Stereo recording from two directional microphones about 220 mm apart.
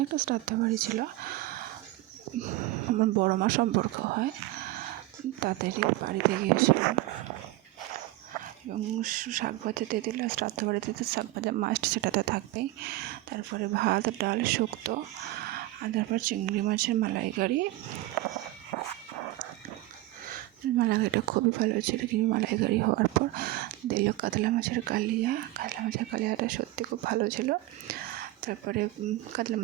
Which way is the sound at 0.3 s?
40° right (ahead or behind).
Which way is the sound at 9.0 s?
35° right (ahead or behind).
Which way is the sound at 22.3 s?
40° right (ahead or behind).